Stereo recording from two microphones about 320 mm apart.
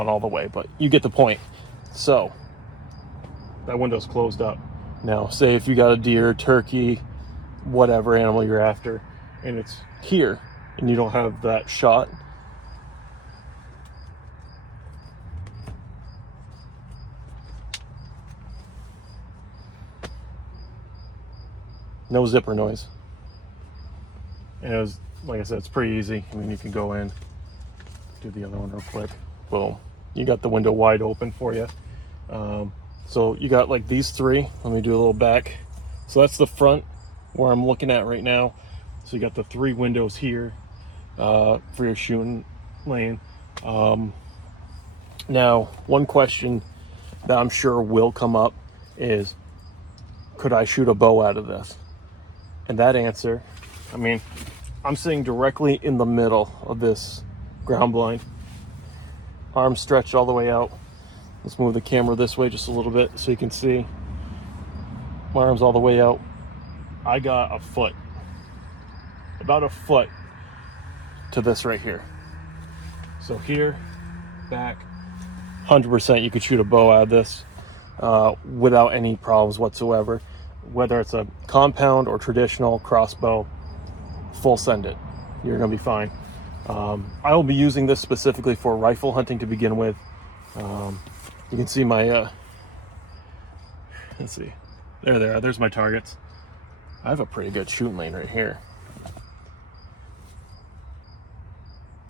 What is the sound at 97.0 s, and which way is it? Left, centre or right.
Speech, right.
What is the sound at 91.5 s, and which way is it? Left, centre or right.
Speech, centre.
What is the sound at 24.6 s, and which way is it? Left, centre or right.
Speech, centre.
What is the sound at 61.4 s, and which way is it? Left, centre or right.
Speech, centre.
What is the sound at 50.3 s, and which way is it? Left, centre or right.
Speech, centre.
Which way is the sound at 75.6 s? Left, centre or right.
Right.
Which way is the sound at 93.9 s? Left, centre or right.
Right.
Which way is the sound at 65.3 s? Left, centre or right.
Centre.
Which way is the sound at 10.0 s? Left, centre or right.
Centre.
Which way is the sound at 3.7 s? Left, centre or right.
Centre.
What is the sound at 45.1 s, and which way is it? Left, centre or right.
Speech, centre.